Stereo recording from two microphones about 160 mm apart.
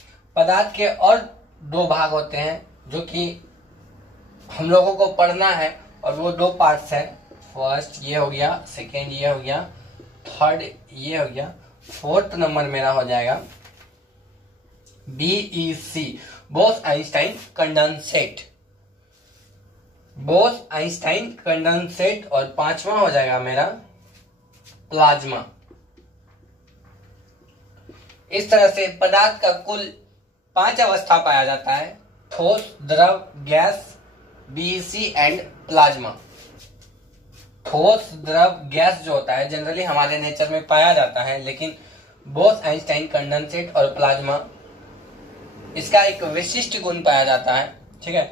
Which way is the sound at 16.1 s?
15° right (ahead or behind).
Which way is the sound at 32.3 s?
25° right (ahead or behind).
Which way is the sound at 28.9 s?
20° right (ahead or behind).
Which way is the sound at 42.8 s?
20° right (ahead or behind).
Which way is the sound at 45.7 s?
25° right (ahead or behind).